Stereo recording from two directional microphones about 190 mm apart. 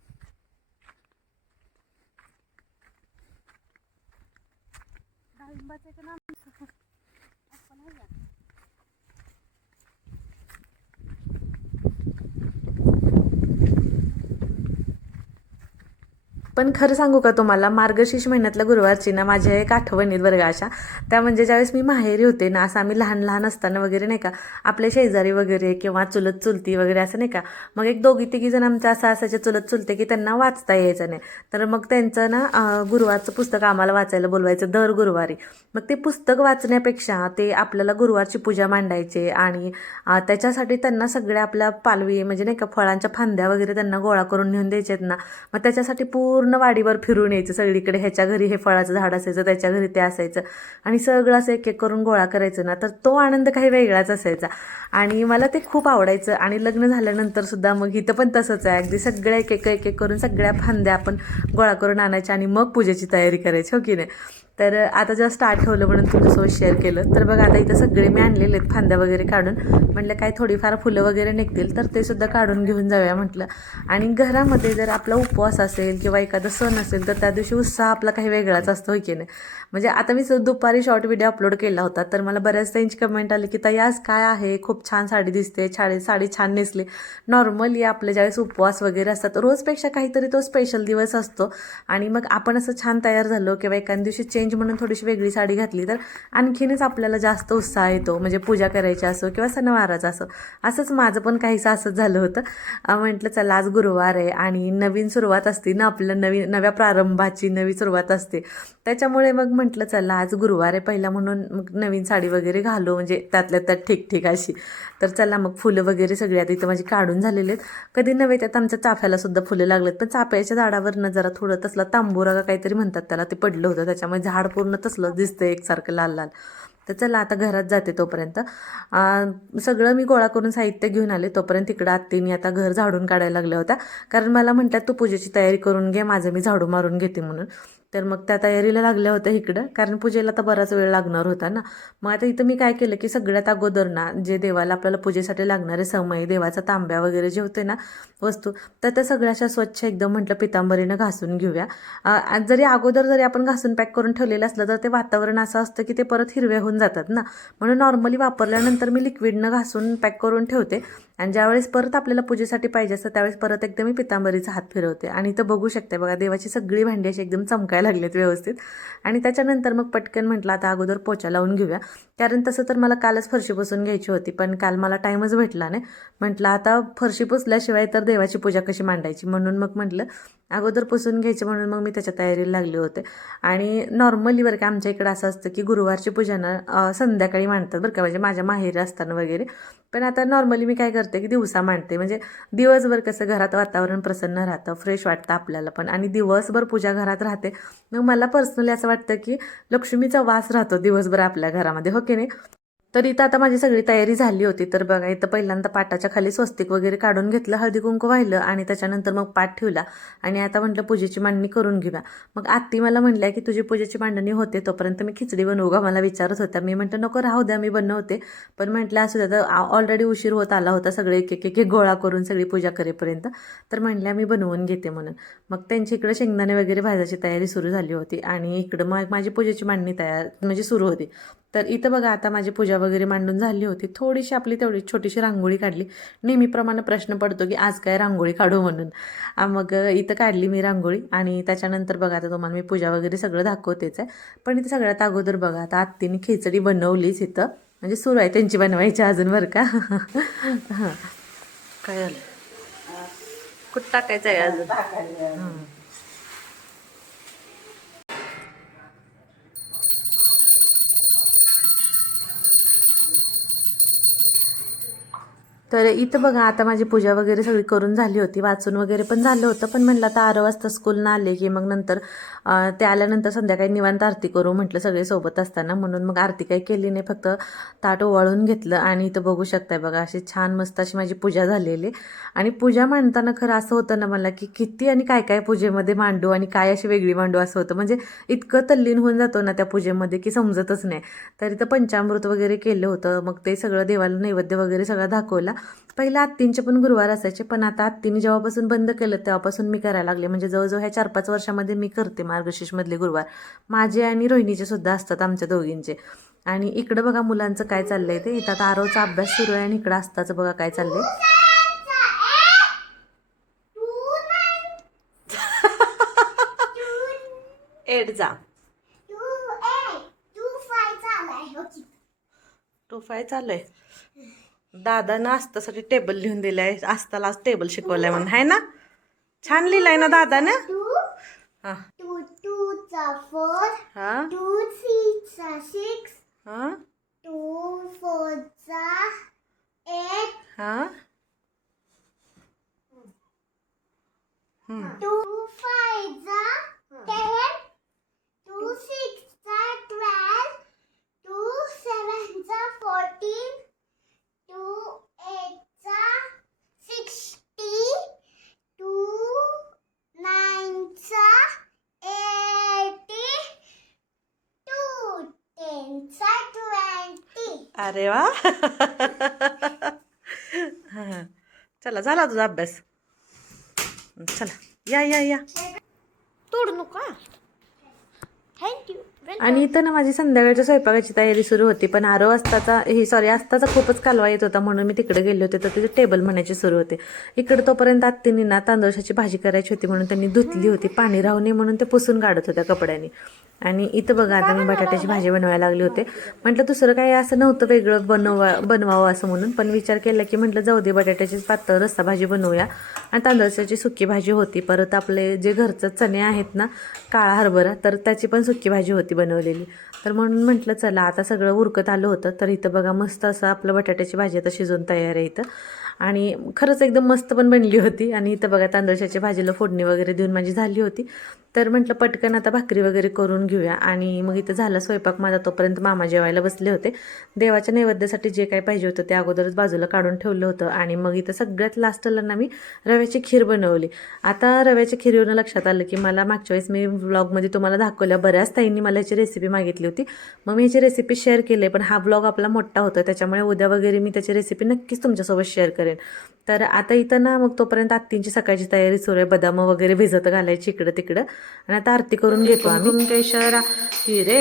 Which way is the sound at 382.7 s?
20° left (ahead or behind).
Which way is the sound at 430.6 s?
15° left (ahead or behind).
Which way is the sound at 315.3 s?
20° right (ahead or behind).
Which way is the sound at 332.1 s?
15° left (ahead or behind).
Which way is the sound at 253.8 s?
5° right (ahead or behind).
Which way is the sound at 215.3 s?
15° left (ahead or behind).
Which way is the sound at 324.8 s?
10° right (ahead or behind).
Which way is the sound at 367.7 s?
5° left (ahead or behind).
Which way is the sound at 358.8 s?
35° left (ahead or behind).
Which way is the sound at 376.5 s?
10° left (ahead or behind).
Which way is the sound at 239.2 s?
20° left (ahead or behind).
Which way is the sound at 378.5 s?
10° left (ahead or behind).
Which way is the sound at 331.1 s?
Centre (ahead or behind).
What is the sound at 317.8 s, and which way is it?
A woman's voice, 15° right (ahead or behind).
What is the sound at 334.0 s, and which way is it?
A woman's voice, centre (ahead or behind).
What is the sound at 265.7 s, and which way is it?
A woman's voice, 20° left (ahead or behind).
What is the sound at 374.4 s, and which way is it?
Speech, 10° left (ahead or behind).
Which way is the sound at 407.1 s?
20° left (ahead or behind).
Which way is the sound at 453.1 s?
5° left (ahead or behind).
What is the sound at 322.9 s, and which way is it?
A woman's voice, 5° right (ahead or behind).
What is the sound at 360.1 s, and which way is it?
Child singing, 35° left (ahead or behind).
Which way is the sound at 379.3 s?
25° left (ahead or behind).